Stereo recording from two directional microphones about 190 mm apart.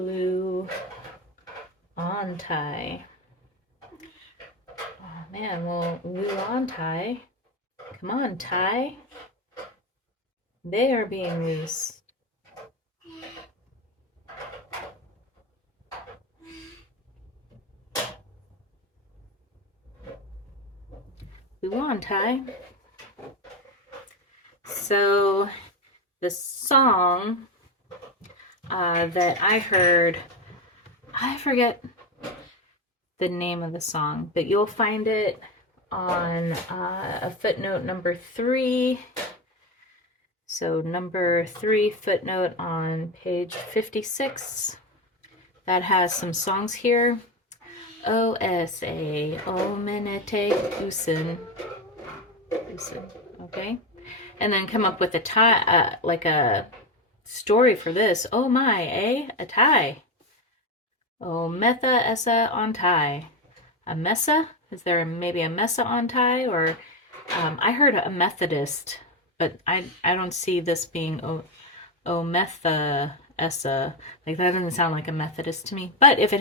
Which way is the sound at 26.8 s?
40° left (ahead or behind).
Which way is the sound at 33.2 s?
35° left (ahead or behind).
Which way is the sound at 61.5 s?
40° left (ahead or behind).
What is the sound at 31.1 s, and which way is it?
Speech, 35° left (ahead or behind).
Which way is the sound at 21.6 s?
35° left (ahead or behind).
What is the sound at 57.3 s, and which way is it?
Speech, 40° left (ahead or behind).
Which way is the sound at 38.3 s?
40° left (ahead or behind).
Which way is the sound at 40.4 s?
40° left (ahead or behind).